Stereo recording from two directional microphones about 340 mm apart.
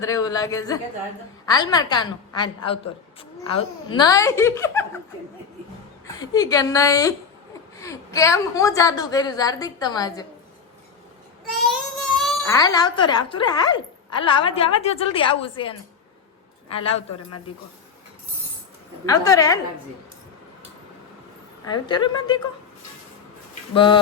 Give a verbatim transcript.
એવું લાગે છે. હાલ માર કાનું હાલ આવતો આવ નહીં કે નહીં કેમ હું જાદુ કર્યું છે હાર્દિક તમારે? હાલ આવતો રે આવતો રે હાલ હાલ આવા દો આવા દો જલ્દી આવું છે એને. હાલ આવતો રે માર દીકો આવતો રે હાલ આવતો રે માર દીકો.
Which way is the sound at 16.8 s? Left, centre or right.
Centre.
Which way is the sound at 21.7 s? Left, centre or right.
Centre.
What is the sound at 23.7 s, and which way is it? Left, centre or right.
A woman's voice, centre.